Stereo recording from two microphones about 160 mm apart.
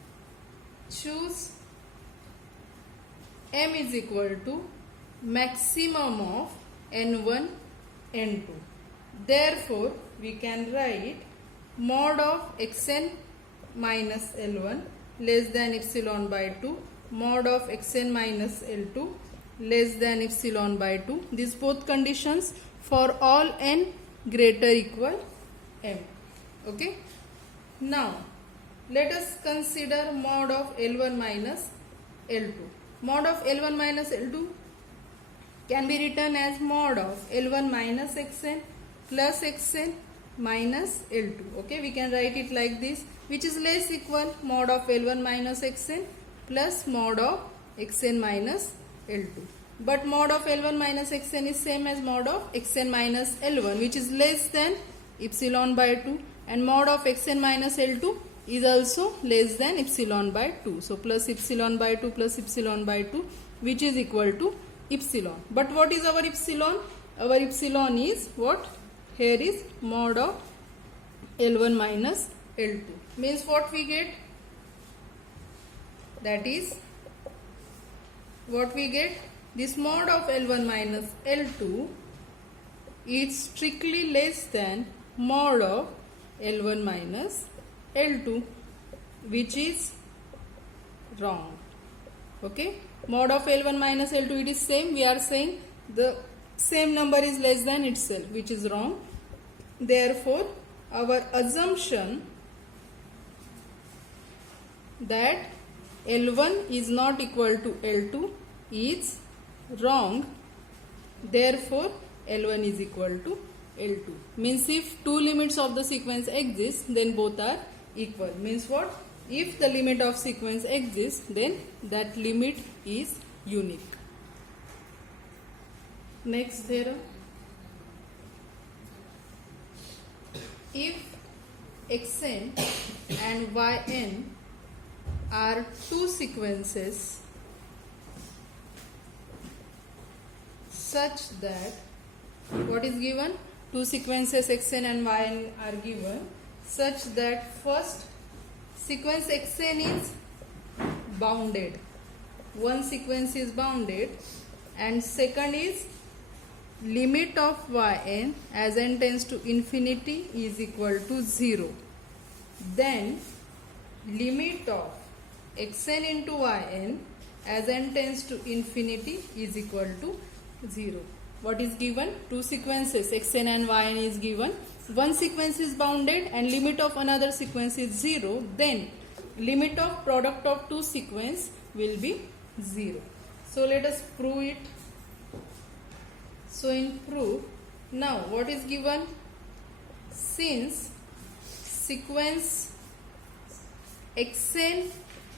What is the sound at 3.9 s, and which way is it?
A woman's voice, 85° left.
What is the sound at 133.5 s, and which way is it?
A woman's voice, 90° left.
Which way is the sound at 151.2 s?
75° left (ahead or behind).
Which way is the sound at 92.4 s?
45° left (ahead or behind).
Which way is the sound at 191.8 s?
60° left (ahead or behind).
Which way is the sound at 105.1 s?
40° left (ahead or behind).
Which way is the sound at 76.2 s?
55° left (ahead or behind).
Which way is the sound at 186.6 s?
80° left.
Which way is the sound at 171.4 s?
40° left (ahead or behind).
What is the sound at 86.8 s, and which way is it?
A woman's voice, 40° left (ahead or behind).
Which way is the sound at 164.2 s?
70° left (ahead or behind).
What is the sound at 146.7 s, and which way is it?
A woman's voice, 75° left (ahead or behind).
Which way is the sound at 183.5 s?
70° left (ahead or behind).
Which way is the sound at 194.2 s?
60° left (ahead or behind).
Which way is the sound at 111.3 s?
45° left (ahead or behind).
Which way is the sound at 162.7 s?
75° left (ahead or behind).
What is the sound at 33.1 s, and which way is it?
A woman's voice, 65° left (ahead or behind).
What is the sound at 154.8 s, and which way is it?
Speech, 75° left (ahead or behind).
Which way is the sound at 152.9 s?
75° left (ahead or behind).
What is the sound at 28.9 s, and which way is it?
A woman's voice, 70° left (ahead or behind).